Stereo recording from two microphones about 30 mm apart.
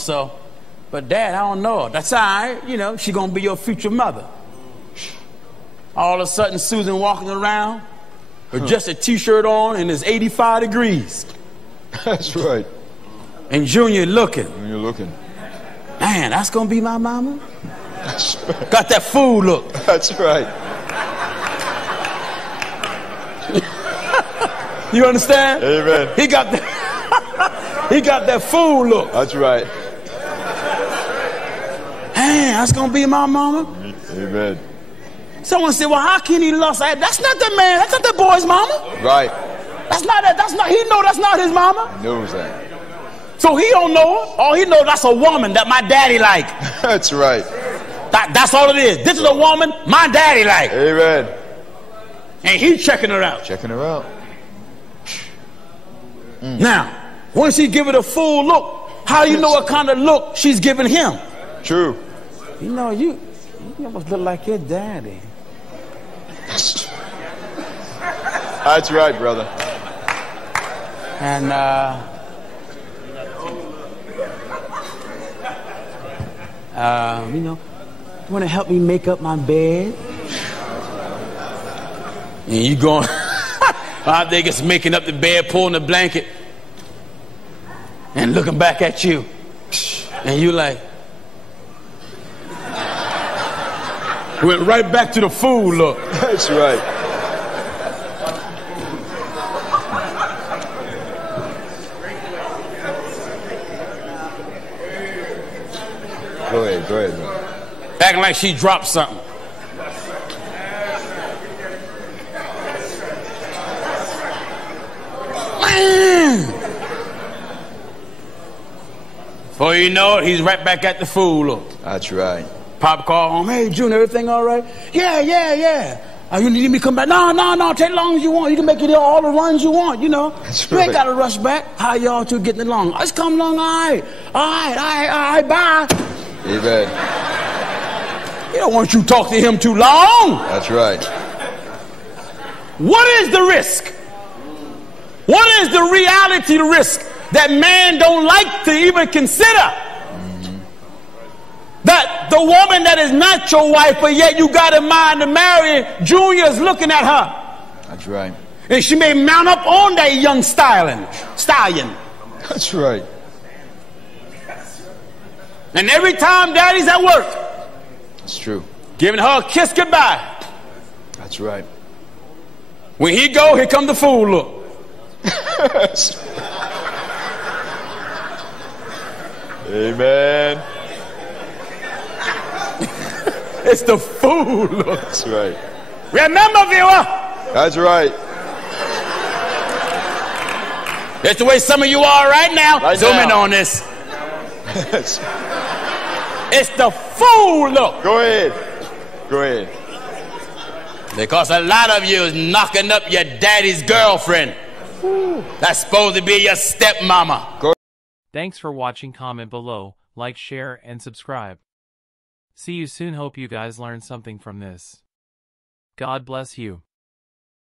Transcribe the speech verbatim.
So, but Dad, I don't know her. That's all right. You know, she's going to be your future mother. All of a sudden, Susan walking around with huh. just a T-shirt on and it's eighty-five degrees. That's right. And Junior looking. Junior looking. Man, that's going to be my mama? That's right. Got that fool look. That's right. You understand? Amen. He got that, he got that fool look. That's right. Man, that's going to be my mama? Amen. Someone said, well, how can he lust? That's not the man. That's not the boy's mama. Right. That's not that. That's not, he know that's not his mama. He knows that. So he don't know her. All he knows, that's a woman that my daddy like. That's right. That, that's all it is. This is a woman my daddy like. Amen. And he's checking her out. Checking her out. Mm. Now, once he give it a full look, how do you know what kind of look she's giving him? True. You know, you, you almost look like your daddy. That's right, brother. And uh, uh, you know, you want to help me make up my bed? And you going, I think it's making up the bed, pulling the blanket, and looking back at you, and you like, went right back to the fool look. That's right. Go ahead, go ahead, man. Acting like she dropped something. Man. Before you know it, he's right back at the fool look. That's right. Pop call home. Hey, June, everything all right? Yeah, yeah, yeah. Uh, you need me to come back? No, no, no. Take as long as you want. You can make it all the runs you want, you know. That's you right. Ain't got to rush back. How y'all two getting along? Let's come along. All right. All right, all right, all right. Bye. Amen. He don't want you to talk to him too long. That's right. What is the risk? What is the reality risk that man don't like to even consider? That the woman that is not your wife, but yet you got in mind to marry, Junior's looking at her. That's right. And she may mount up on that young stallion. Stallion. That's right. And every time daddy's at work, that's true, giving her a kiss goodbye. That's right. When he go, here come the fool look. Amen. It's the fool look. That's right. Remember, viewer. That's right. That's the way some of you are right now. Right Zoom now. in on this. It's the fool look. Go ahead. Go ahead. Because a lot of you is knocking up your daddy's girlfriend. Ooh. That's supposed to be your stepmama. Go. Thanks for watching. Comment below, like, share, and subscribe. See you soon. Hope you guys learned something from this. God bless you.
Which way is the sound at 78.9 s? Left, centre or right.
Centre.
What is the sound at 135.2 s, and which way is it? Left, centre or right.
Door, right.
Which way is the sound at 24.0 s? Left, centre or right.
Right.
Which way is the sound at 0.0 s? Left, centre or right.
Centre.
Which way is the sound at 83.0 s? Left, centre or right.
Right.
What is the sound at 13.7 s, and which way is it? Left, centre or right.
A man's voice, centre.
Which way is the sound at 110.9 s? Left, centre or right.
Centre.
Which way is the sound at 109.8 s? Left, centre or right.
Right.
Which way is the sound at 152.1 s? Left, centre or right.
Right.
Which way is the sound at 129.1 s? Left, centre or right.
Right.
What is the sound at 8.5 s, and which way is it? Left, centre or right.
A man's voice, right.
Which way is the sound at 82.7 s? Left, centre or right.
Centre.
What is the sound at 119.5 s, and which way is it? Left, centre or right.
A man's voice, right.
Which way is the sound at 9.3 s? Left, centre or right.
Centre.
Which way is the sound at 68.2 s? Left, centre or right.
Centre.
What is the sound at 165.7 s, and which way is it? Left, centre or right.
A man's voice, right.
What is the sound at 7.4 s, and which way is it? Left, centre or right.
Speech, centre.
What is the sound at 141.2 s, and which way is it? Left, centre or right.
Chuckle, centre.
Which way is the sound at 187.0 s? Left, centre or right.
Centre.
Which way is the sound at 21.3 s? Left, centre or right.
Right.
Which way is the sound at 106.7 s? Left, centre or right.
Centre.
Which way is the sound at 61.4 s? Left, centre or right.
Right.